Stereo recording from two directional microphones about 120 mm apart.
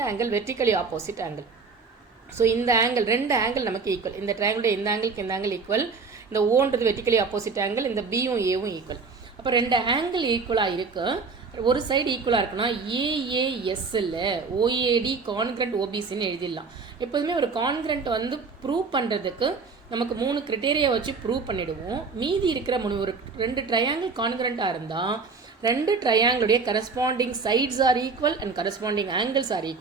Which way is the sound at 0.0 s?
25° right (ahead or behind).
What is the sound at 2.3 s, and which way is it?
A woman's voice, 25° right (ahead or behind).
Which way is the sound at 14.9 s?
40° right (ahead or behind).